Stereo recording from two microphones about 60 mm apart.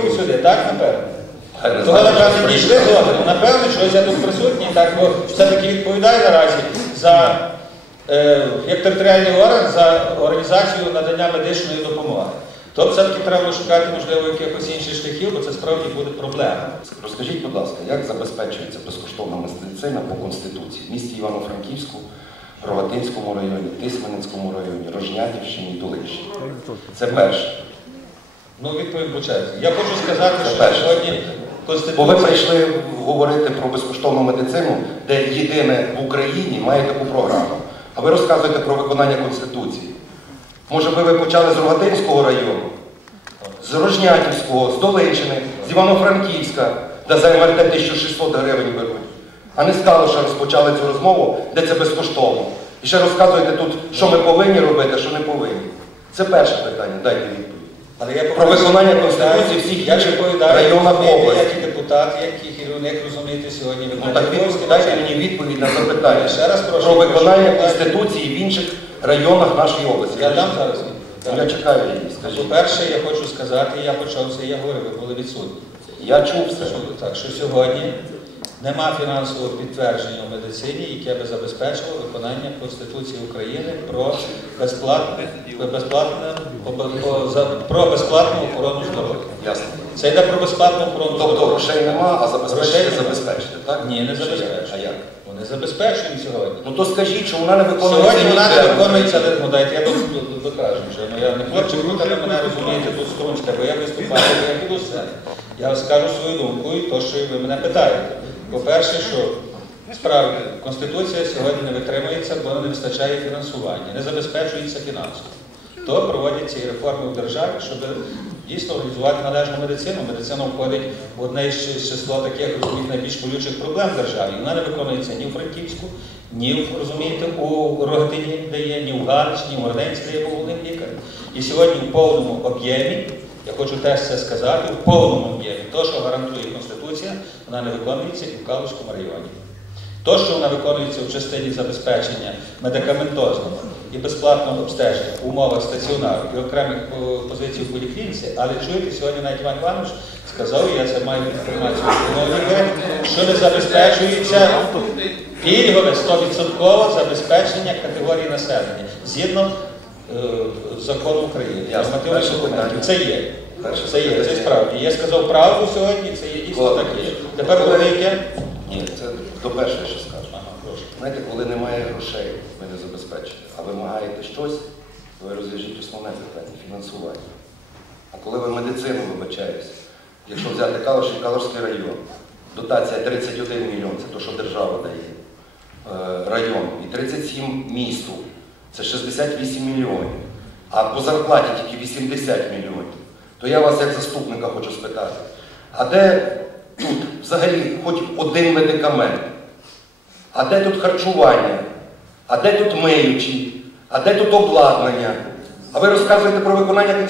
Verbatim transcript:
Сюди, так, напевно? Того, напевно, дійшли згоди. Напевно, що я тут присутній, так, бо все-таки відповідає наразі за, е, як територіальний орган, за організацію надання медичної допомоги. Тобто все-таки треба шукати, можливо, якихось інших шляхів, бо це справді буде проблема. Розкажіть, будь ласка, як забезпечується безкоштовна медицина по Конституції в місті Івано-Франківську, Рогатинському районі, Тисменницькому районі, Рожнятівщині, Долинщині? Це перше. Ну, відповідь бучається. Я хочу сказати, це що перше. Сьогодні Конституція... Бо ви прийшли говорити про безкоштовну медицину, де єдине в Україні має таку програму. А ви розказуєте про виконання Конституції. Може би ви почали з Рогатинського району, з Рожнятівського, з Долинщини, з Івано-Франківська, де за ем ер те тисячу шістсот гривень беруть. А не з Калуша розпочали цю розмову, де це безкоштовно. І ще розказуєте тут, що ми повинні робити, а що не повинні. Це перше питання, дайте відповідь. Але я про виконання Конституції всіх інших районах області. Як і депутат, як і керівник, розумієте, сьогодні виконання Конституції. Дайте мені відповідь на запитання. Ще раз прошу. Про виконання Конституції в інших районах нашої області. Я дам зараз відповідь. Я чекаю її. По-перше, я хочу сказати, я почав це, я говорив, ви були відсутні. Я чув все. Так, що сьогодні нема фінансового підтвердження в медицині, яке би забезпечило виконання Конституції України про безплатне, безплатне, про безплатну охорону здоров'я. Ясно. Це йде про безплатну охорону здоров'я. Тобто грошей нема, а забезпечити забезпечити, так? Ні, не забезпечуємо. А як? Ну, не забезпечуємо сьогодні. Ну то скажіть, що вона не виконується. Сьогодні вона не виконується, ну дайте, я докажу вже. Ну, я не хлопчик, ви мене розумієте тут струнська, бо я виступаю, бо я піду з цього. Я скажу свою думку і то, що ви мене питаєте. По-перше, що справді Конституція сьогодні не витримується, бо не вистачає фінансування, не забезпечується фінансово. То проводяться і реформи в державі, щоб дійсно організувати належну медицину. Медицина входить в одне із числа таких, розумієте, найбільш болючих проблем в державі. Вона не виконується ні в Франківську, ні в, розумієте, у Рогатині, де є, ні в Галич, ні в Городенську, де є головним лікарем. І сьогодні в повному об'ємі, я хочу теж це сказати, в повному об'ємі, то, що гарантує Конституція, вона не виконується і в Калуському районі. То, що вона виконується в частині забезпечення медикаментозного і безплатного обстеження в умовах стаціонару і окремих позицій в поліклініці, але чуєте, сьогодні навіть Іван Іванович сказав, я це маю інформацію, що не забезпечується пільгове сто відсотків забезпечення категорії населення згідно закону України. Це є. Це є, це справді. Я сказав правду сьогодні, це є дійсно так є. Тепер коли яке? Ні, це до першого ще скажу. Знаєте, коли немає грошей, ви не забезпечите, а вимагаєте щось, ви розв'яжіть основне питання – фінансування. А коли ви медицину вибачаєтесь, якщо взяти Калуш і Калушський район, дотація тридцять один мільйон, це те, що держава дає, район, і тридцять сім місту, це шістдесят вісім мільйонів, а по зарплаті тільки вісімдесят мільйонів, то я вас як заступника хочу спитати, а де тут взагалі хоч один медикамент? А де тут харчування? А де тут миючі? А де тут обладнання? А ви розказуєте про виконання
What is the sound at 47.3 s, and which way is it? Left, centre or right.
A man's voice, centre.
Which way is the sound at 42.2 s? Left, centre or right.
Centre.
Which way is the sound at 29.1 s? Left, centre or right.
Centre.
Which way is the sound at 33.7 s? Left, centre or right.
Centre.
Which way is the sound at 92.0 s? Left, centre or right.
Centre.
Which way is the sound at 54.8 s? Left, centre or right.
Centre.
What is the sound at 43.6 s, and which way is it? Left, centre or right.
A man's voice, centre.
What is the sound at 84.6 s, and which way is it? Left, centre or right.
Speech, centre.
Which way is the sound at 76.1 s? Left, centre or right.
Centre.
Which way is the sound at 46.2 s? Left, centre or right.
Centre.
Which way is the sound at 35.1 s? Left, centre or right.
Centre.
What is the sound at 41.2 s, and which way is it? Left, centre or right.
A man's voice, centre.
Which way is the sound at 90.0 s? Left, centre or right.
Centre.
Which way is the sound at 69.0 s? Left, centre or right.
Centre.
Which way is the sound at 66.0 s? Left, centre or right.
Centre.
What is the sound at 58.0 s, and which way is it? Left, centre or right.
A man's voice, centre.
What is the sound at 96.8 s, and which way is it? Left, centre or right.
A man's voice, centre.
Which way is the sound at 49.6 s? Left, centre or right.
Centre.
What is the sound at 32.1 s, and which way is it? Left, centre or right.
A man's voice, centre.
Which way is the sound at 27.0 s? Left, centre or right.
Centre.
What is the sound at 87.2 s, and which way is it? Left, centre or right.
Speech, centre.